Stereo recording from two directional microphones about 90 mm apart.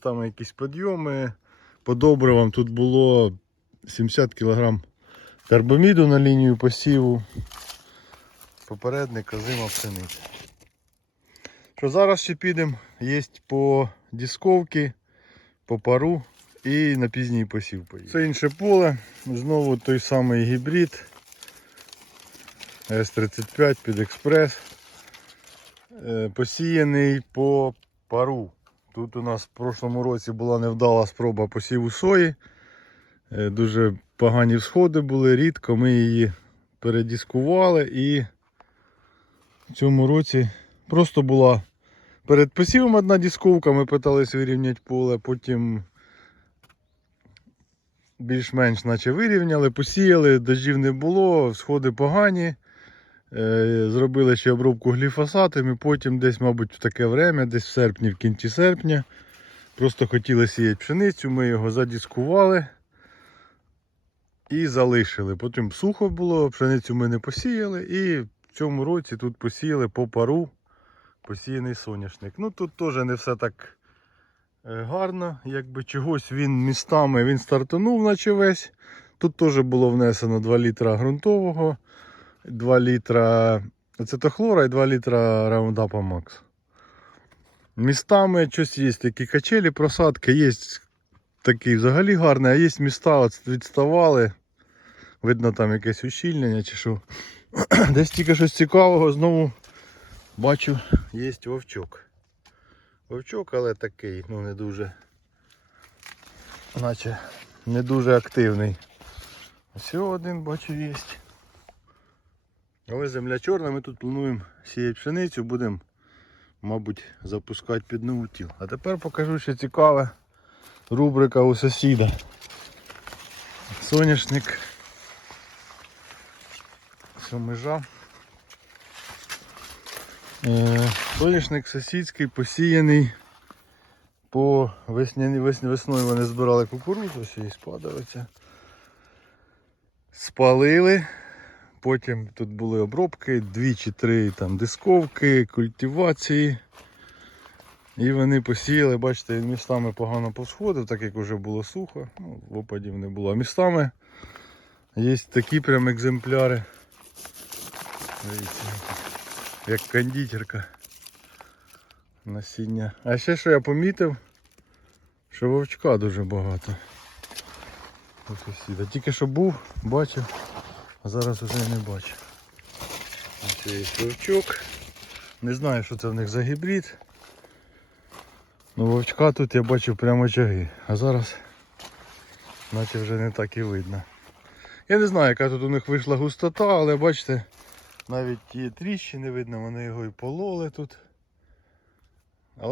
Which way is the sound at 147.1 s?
90° left.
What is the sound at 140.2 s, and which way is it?
Speech, 20° left (ahead or behind).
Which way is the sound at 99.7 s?
35° left (ahead or behind).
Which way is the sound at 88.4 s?
25° left (ahead or behind).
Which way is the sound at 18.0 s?
20° left (ahead or behind).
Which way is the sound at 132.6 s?
35° left (ahead or behind).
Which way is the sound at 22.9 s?
30° left (ahead or behind).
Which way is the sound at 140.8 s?
15° left (ahead or behind).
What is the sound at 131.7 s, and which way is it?
Speech, 20° left (ahead or behind).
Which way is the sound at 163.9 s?
20° left (ahead or behind).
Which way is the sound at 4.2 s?
90° left.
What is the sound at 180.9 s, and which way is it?
Speech, 65° left (ahead or behind).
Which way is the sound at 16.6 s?
45° left (ahead or behind).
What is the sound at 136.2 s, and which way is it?
Speech, 30° left (ahead or behind).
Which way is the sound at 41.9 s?
90° left.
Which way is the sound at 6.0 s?
75° left (ahead or behind).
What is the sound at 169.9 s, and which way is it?
Speech, 55° left (ahead or behind).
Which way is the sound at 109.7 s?
25° left (ahead or behind).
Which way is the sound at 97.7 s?
45° left (ahead or behind).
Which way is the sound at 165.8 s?
60° left (ahead or behind).